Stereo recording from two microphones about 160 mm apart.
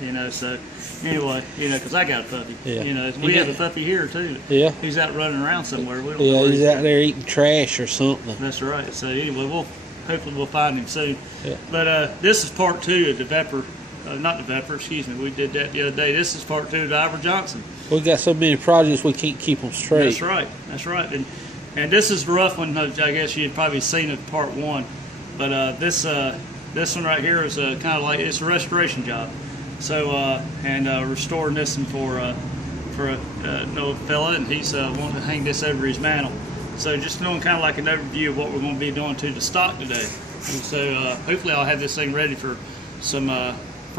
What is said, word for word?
You know, so anyway, you know, because I got a puppy. Yeah. You know, we have a puppy here too. Yeah. He's out running around somewhere. We don't yeah, know he's out there eating trash or something. That's right. So anyway, we'll hopefully we'll find him soon. Yeah. But uh, this is part two of the Vepr, uh, not the Vepr, excuse me. We did that the other day. This is part two of the Iver Johnson. We got so many projects we can't keep them straight. That's right. That's right. And and this is the rough one. I guess you'd probably seen it part one, but uh, this uh, this one right here is uh, kind of like it's a restoration job. So uh, and uh, restoring this one for uh, for a uh, no fella, and he's uh, wanting to hang this over his mantle. So just doing kind of like an overview of what we're going to be doing to the stock today. And so uh, hopefully I'll have this thing ready for some uh,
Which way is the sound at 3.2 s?
10° right (ahead or behind).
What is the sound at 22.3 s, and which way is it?
Speech, 40° right (ahead or behind).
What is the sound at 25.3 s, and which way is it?
Speech, 35° right (ahead or behind).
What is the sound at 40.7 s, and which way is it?
Speech, 40° right (ahead or behind).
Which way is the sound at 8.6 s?
30° right (ahead or behind).